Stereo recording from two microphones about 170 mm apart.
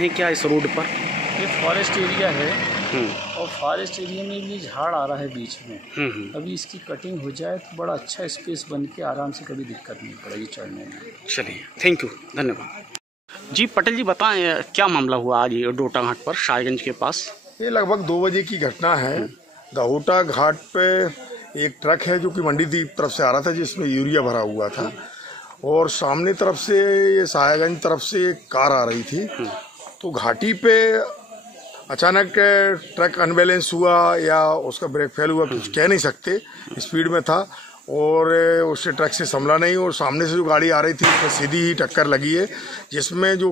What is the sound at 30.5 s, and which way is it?
Speech, 30° left (ahead or behind).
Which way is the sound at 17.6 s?
35° left (ahead or behind).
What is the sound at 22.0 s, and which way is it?
A man's voice, 30° left (ahead or behind).